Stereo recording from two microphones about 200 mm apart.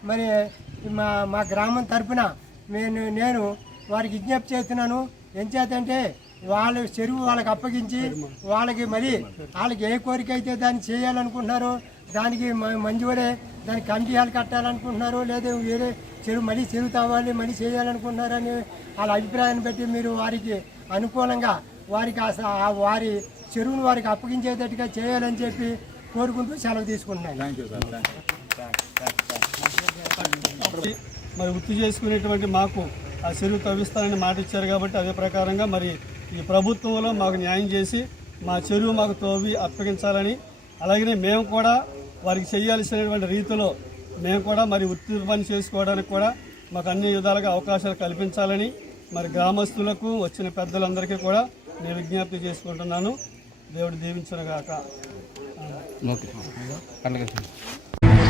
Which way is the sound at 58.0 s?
Centre (ahead or behind).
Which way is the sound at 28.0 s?
45° left (ahead or behind).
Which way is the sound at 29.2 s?
20° left (ahead or behind).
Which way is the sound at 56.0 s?
45° left (ahead or behind).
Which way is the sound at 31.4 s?
20° left (ahead or behind).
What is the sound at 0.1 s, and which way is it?
A man's voice, 10° right (ahead or behind).